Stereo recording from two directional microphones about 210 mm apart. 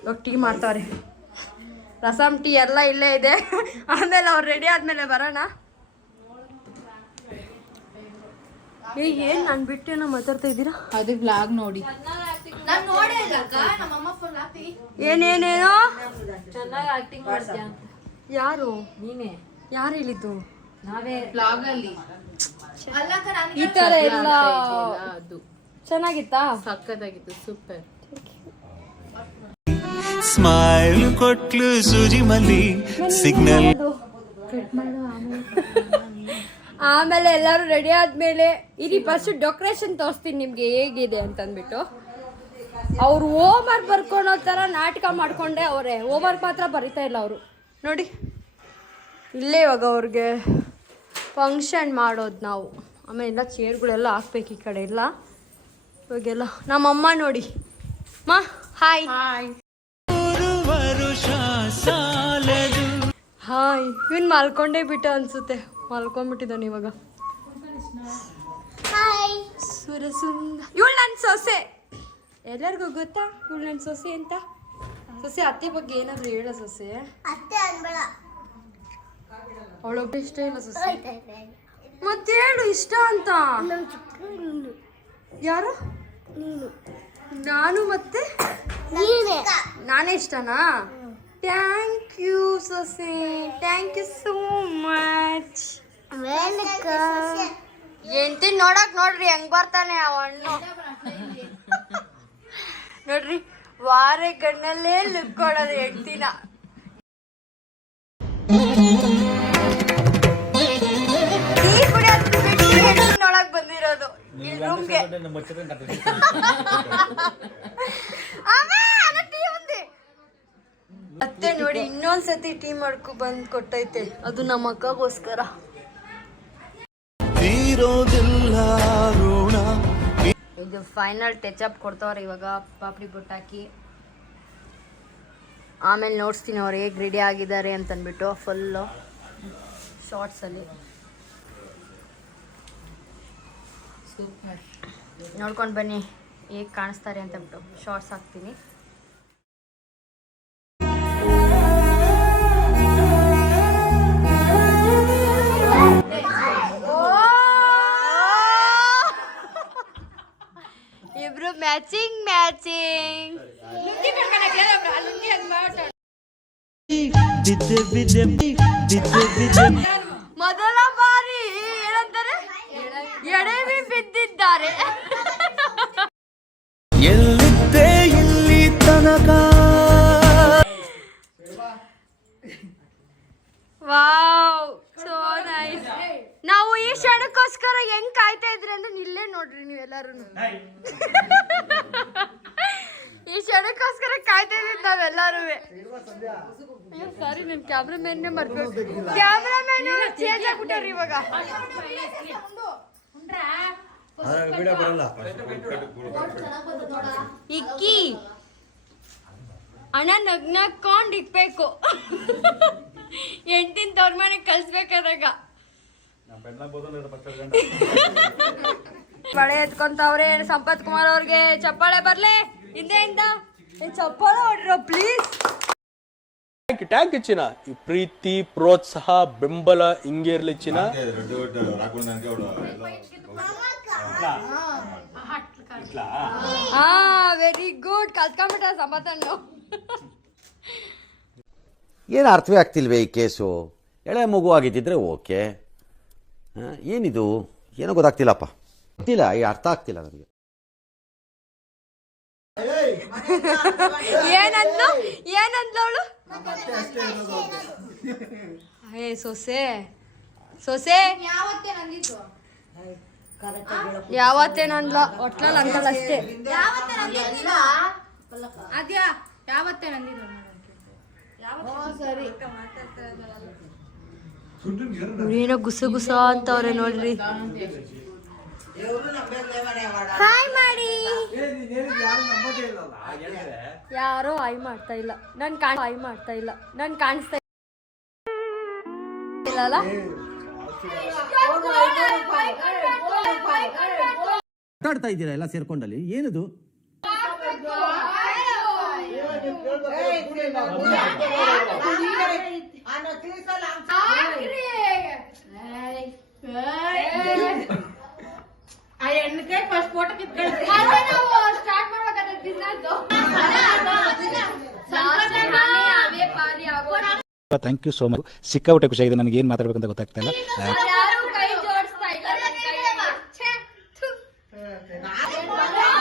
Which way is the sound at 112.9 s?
5° right (ahead or behind).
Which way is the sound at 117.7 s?
15° right (ahead or behind).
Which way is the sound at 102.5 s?
15° right (ahead or behind).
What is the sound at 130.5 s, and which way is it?
Speech, 10° left (ahead or behind).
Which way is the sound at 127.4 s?
Centre (ahead or behind).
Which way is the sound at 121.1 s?
Centre (ahead or behind).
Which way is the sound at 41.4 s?
5° right (ahead or behind).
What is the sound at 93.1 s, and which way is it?
Child singing, 15° right (ahead or behind).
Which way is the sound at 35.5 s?
10° right (ahead or behind).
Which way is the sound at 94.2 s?
Centre (ahead or behind).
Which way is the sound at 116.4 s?
20° right (ahead or behind).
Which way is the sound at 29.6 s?
Centre (ahead or behind).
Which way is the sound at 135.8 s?
15° left (ahead or behind).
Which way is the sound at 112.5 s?
Centre (ahead or behind).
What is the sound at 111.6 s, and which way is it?
Music, 10° right (ahead or behind).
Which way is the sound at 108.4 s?
Centre (ahead or behind).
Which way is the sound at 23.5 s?
20° right (ahead or behind).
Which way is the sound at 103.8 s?
10° right (ahead or behind).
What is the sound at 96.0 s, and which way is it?
A woman's voice, 5° right (ahead or behind).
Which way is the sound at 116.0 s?
15° right (ahead or behind).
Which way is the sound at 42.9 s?
10° right (ahead or behind).